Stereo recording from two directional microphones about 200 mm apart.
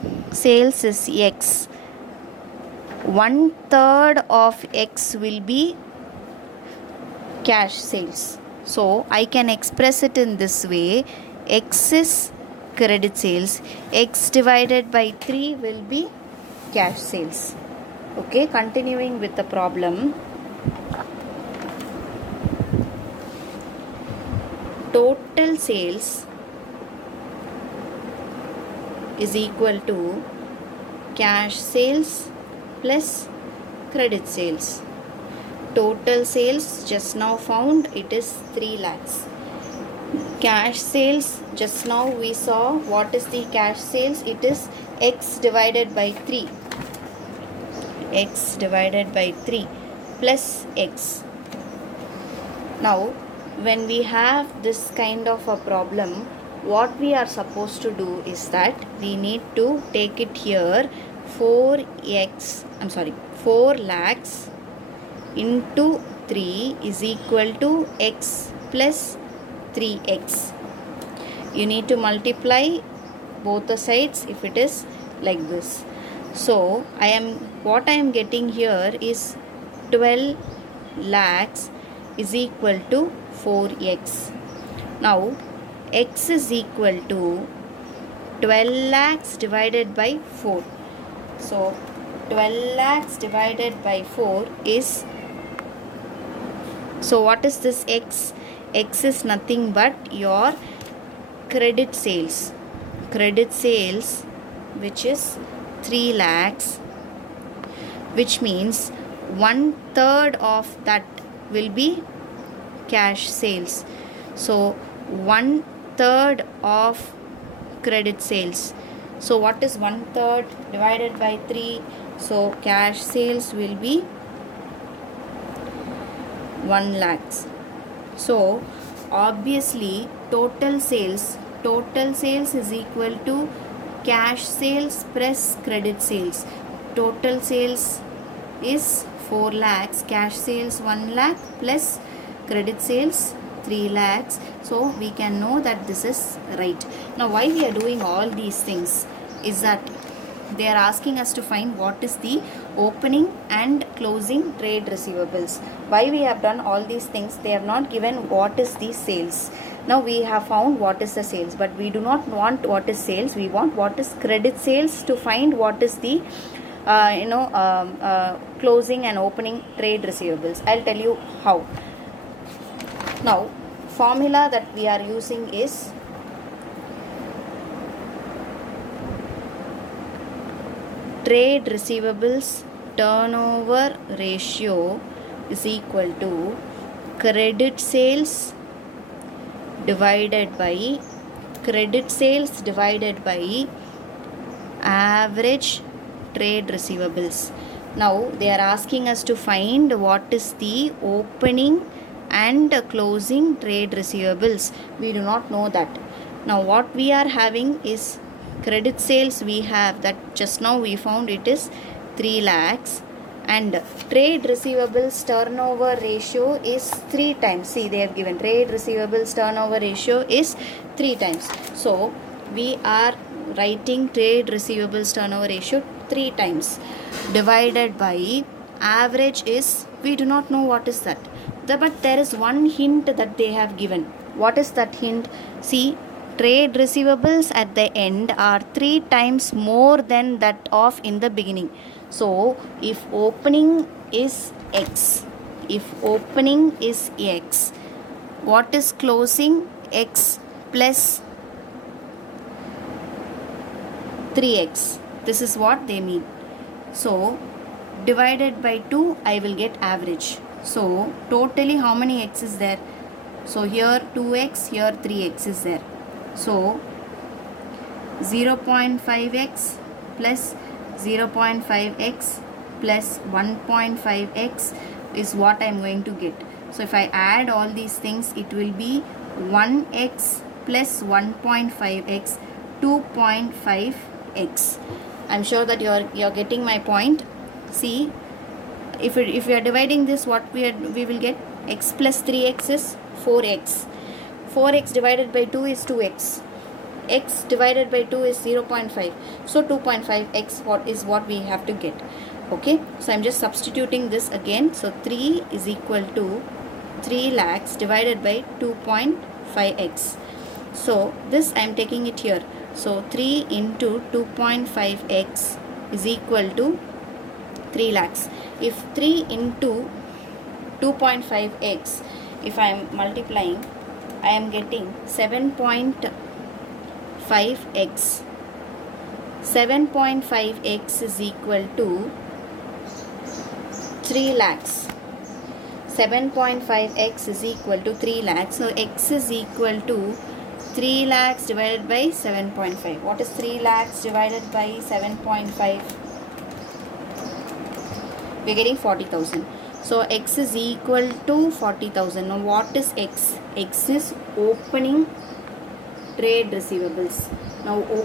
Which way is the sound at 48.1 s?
35° right (ahead or behind).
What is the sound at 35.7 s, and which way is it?
A woman's voice, 30° right (ahead or behind).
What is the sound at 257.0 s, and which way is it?
A woman's voice, 40° right (ahead or behind).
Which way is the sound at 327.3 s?
30° right (ahead or behind).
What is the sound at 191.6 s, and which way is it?
A woman's voice, 30° right (ahead or behind).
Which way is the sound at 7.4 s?
20° right (ahead or behind).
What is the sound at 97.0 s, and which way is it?
Speech, 35° right (ahead or behind).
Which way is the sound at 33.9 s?
25° right (ahead or behind).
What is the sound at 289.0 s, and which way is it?
A woman's voice, 35° right (ahead or behind).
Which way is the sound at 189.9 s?
35° right (ahead or behind).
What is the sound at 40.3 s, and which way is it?
A woman's voice, 25° right (ahead or behind).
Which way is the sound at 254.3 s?
20° right (ahead or behind).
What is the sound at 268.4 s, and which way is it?
A woman's voice, 45° right (ahead or behind).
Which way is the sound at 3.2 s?
35° right (ahead or behind).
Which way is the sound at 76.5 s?
30° right (ahead or behind).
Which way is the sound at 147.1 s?
30° right (ahead or behind).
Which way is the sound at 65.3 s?
30° right (ahead or behind).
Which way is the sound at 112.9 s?
40° right (ahead or behind).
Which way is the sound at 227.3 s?
55° right (ahead or behind).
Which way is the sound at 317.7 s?
30° right (ahead or behind).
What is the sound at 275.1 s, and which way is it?
A woman's voice, 45° right (ahead or behind).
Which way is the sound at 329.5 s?
25° right (ahead or behind).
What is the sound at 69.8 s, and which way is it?
A woman's voice, 30° right (ahead or behind).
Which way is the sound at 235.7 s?
35° right (ahead or behind).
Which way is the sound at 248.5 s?
60° right (ahead or behind).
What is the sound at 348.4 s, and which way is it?
A woman's voice, 25° right (ahead or behind).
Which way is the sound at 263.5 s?
45° right (ahead or behind).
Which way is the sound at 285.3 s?
20° right (ahead or behind).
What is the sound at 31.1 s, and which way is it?
A woman's voice, 25° right (ahead or behind).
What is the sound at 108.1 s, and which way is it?
Speech, 40° right (ahead or behind).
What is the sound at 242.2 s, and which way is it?
A woman's voice, 25° right (ahead or behind).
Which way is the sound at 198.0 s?
25° right (ahead or behind).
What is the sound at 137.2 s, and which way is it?
A woman's voice, 40° right (ahead or behind).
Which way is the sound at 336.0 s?
20° right (ahead or behind).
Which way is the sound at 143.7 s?
40° right (ahead or behind).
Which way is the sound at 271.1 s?
45° right (ahead or behind).